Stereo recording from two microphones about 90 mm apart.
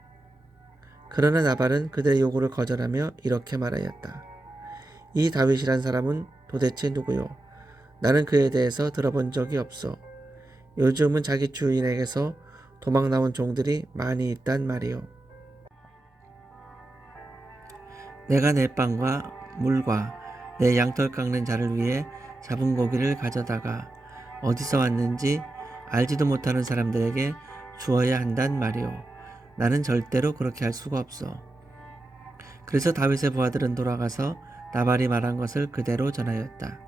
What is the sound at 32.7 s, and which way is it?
Speech, 35° right (ahead or behind).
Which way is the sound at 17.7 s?
35° right (ahead or behind).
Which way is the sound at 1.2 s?
45° right (ahead or behind).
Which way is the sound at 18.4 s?
35° right (ahead or behind).